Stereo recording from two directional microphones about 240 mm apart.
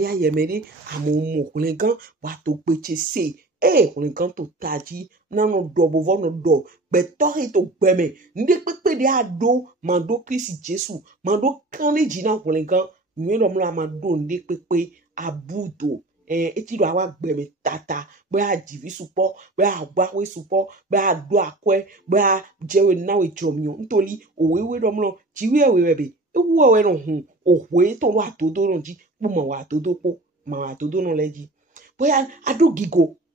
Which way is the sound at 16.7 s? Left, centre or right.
Right.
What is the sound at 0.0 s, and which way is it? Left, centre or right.
Speech, right.